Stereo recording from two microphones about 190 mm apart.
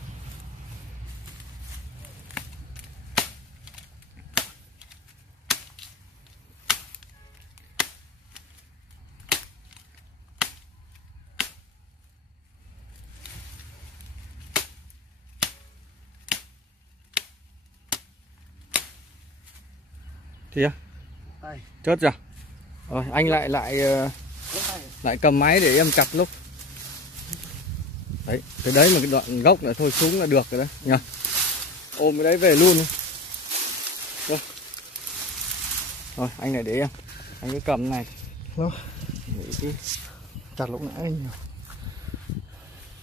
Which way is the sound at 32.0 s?
55° left (ahead or behind).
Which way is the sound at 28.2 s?
55° left (ahead or behind).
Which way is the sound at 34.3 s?
40° left (ahead or behind).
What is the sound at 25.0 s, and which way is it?
Speech, 40° left (ahead or behind).